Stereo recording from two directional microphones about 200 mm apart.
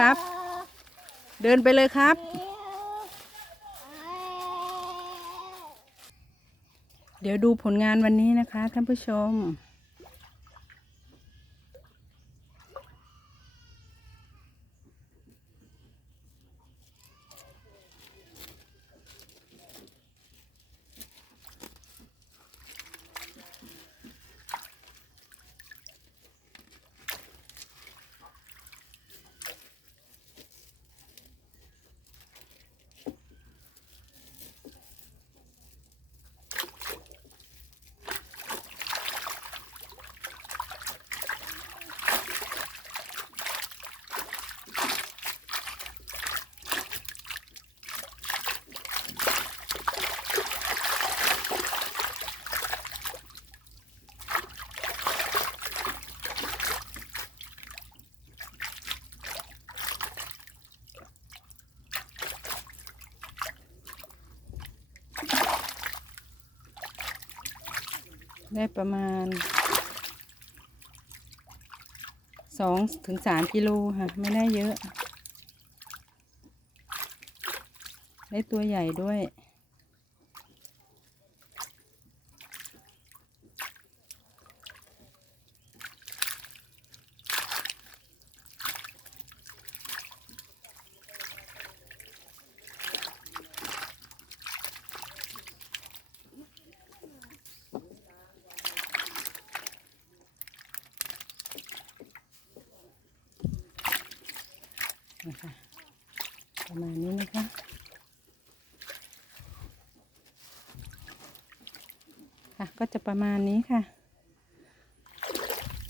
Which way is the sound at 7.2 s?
Centre (ahead or behind).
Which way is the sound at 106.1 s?
5° left (ahead or behind).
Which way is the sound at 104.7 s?
10° left (ahead or behind).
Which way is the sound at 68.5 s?
5° left (ahead or behind).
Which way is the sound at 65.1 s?
5° left (ahead or behind).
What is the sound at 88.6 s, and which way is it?
Water, 5° left (ahead or behind).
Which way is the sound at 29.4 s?
20° left (ahead or behind).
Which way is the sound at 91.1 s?
10° right (ahead or behind).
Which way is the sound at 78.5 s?
10° left (ahead or behind).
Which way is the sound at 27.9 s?
15° left (ahead or behind).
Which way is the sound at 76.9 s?
10° right (ahead or behind).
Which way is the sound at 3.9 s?
5° right (ahead or behind).